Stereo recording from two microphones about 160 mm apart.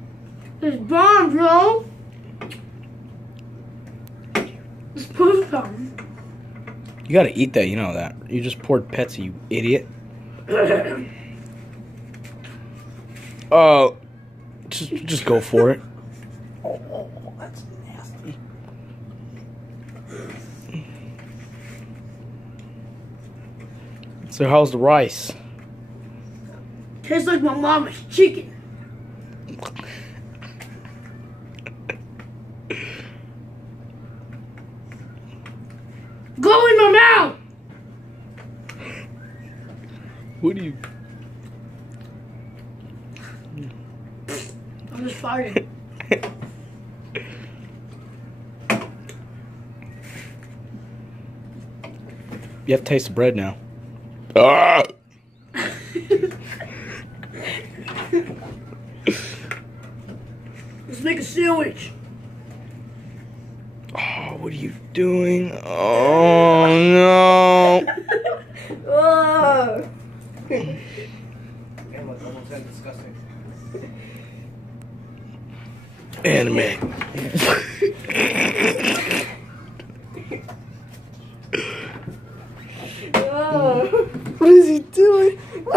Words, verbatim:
It's bomb, bro. It's poop. You gotta eat that, you know that. You just poured Pepsi, you idiot. Oh, uh, just just go for it. Oh, that's nasty. So how's the rice? Tastes like my mama's chicken. Go in my mouth! What do you... I'm just farting. You have to taste the bread now. Ah! Let's make a sandwich. Oh, what are you doing? Oh no! Oh. Anime. Oh. What is he doing?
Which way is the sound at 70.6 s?
Centre (ahead or behind).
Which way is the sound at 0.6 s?
5° right (ahead or behind).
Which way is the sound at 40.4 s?
5° right (ahead or behind).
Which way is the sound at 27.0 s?
5° right (ahead or behind).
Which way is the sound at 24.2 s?
5° right (ahead or behind).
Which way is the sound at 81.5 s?
Centre (ahead or behind).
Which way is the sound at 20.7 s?
5° right (ahead or behind).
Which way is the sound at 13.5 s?
Centre (ahead or behind).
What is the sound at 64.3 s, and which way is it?
Speech, centre (ahead or behind).